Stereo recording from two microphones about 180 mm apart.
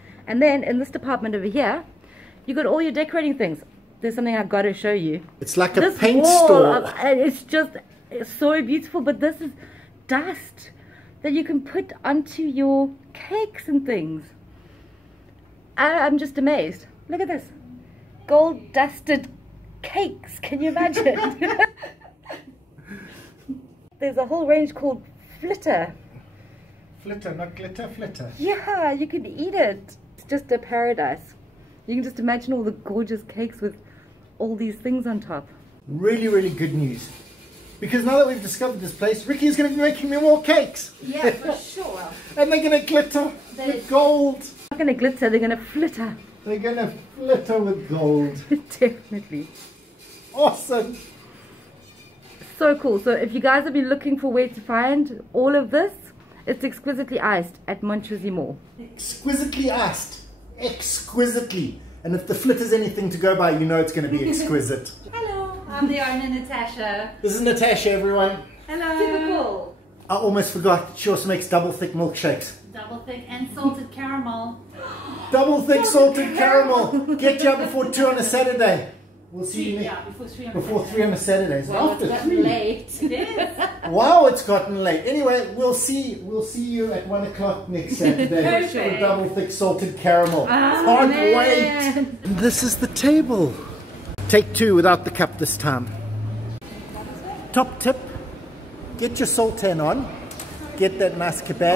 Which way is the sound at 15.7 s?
5° right (ahead or behind).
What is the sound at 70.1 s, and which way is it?
Speech, 10° left (ahead or behind).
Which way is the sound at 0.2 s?
10° right (ahead or behind).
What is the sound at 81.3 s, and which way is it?
Speech, 10° left (ahead or behind).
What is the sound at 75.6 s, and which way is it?
Speech, 15° left (ahead or behind).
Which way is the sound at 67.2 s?
35° left (ahead or behind).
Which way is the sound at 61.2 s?
20° left (ahead or behind).